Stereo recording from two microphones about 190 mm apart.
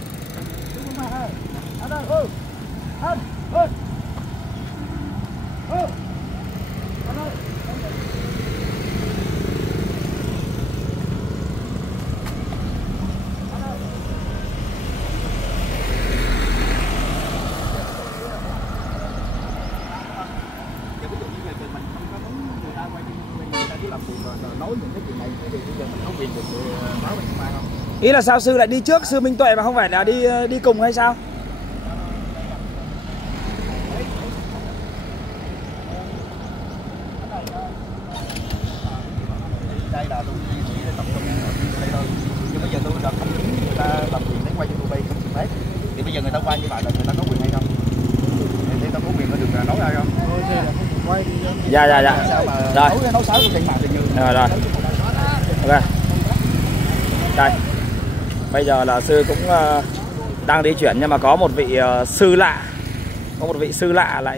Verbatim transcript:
Anh ơi, ừ. Anh, ơi. Ừ. Anh ơi. Nói những cái chuyện này thì bây giờ mình không quyền được báo bên ngoài không? Ý là sao sư lại đi trước sư Minh Tuệ mà không phải là đi đi cùng hay sao? Đây là tôi chỉ để tập trung đây thôi. Nhưng bây giờ tôi đã không muốn người ta làm quyền đến quay cho tôi bay không được phép. Thì bây giờ người ta quay như vậy là người ta có quyền hay không? Thì người ta có quyền có được nói ai không? Quay đi. Dạ dạ dạ. Rồi. Nói nói xấu trên mạng thì như. Rồi rồi. Ok. Đây. Bây giờ là sư cũng uh, đang đi chuyển nhưng mà có một vị uh, sư lạ. Có một vị sư lạ lại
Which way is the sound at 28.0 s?
20° left (ahead or behind).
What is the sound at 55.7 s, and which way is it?
Speech, 5° left (ahead or behind).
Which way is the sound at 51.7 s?
5° left (ahead or behind).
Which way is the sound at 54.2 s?
5° left (ahead or behind).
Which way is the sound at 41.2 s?
50° right (ahead or behind).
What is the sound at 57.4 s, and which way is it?
Speech, 10° left (ahead or behind).